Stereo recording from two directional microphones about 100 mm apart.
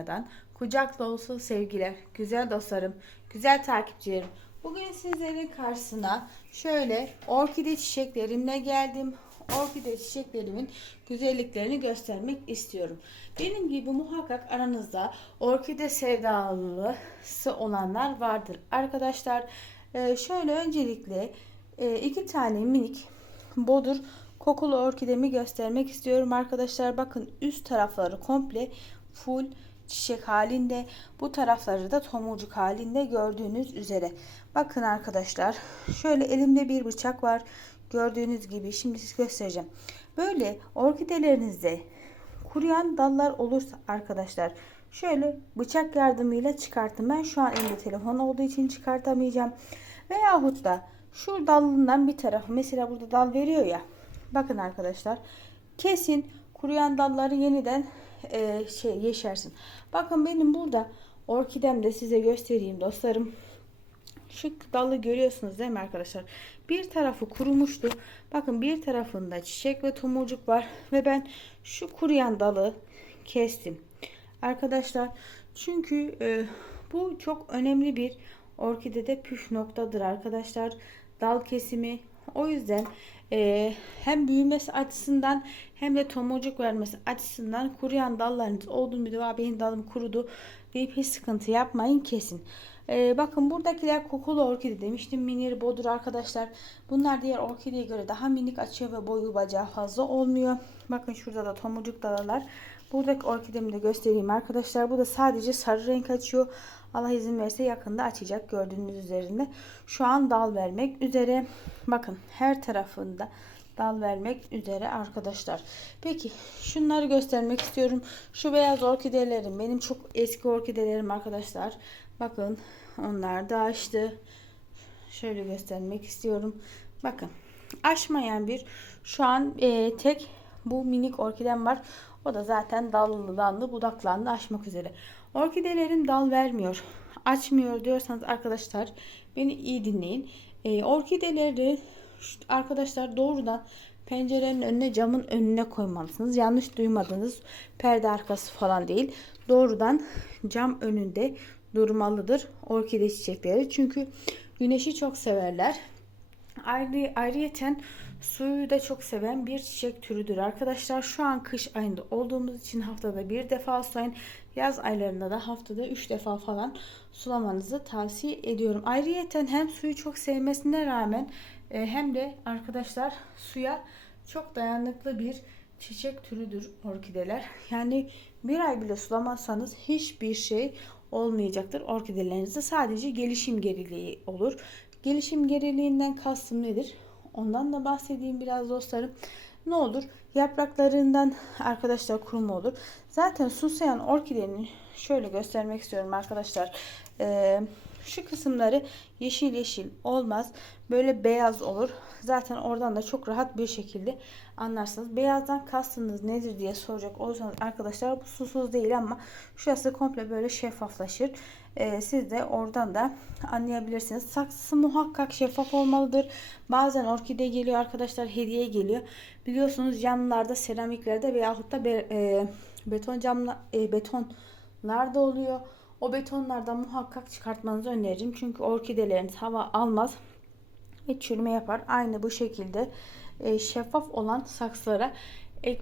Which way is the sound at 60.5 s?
50° left (ahead or behind).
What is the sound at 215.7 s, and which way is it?
Speech, 10° left (ahead or behind).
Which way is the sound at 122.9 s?
30° left (ahead or behind).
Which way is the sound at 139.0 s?
65° left (ahead or behind).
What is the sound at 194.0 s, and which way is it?
Speech, 10° left (ahead or behind).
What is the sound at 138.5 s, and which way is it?
Speech, 40° left (ahead or behind).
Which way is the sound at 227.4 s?
15° left (ahead or behind).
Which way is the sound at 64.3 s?
Centre (ahead or behind).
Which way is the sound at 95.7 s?
40° left (ahead or behind).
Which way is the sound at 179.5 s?
50° left (ahead or behind).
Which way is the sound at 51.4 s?
20° right (ahead or behind).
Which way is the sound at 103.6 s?
35° left (ahead or behind).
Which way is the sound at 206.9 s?
25° right (ahead or behind).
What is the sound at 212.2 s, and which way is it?
A woman's voice, 15° left (ahead or behind).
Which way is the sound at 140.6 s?
85° left.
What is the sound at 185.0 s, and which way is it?
A woman's voice, 55° left (ahead or behind).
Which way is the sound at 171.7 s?
15° right (ahead or behind).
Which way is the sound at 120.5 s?
25° left (ahead or behind).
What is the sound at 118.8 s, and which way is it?
A woman's voice, 30° left (ahead or behind).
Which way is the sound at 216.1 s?
25° left (ahead or behind).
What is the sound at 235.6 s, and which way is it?
A woman's voice, 20° left (ahead or behind).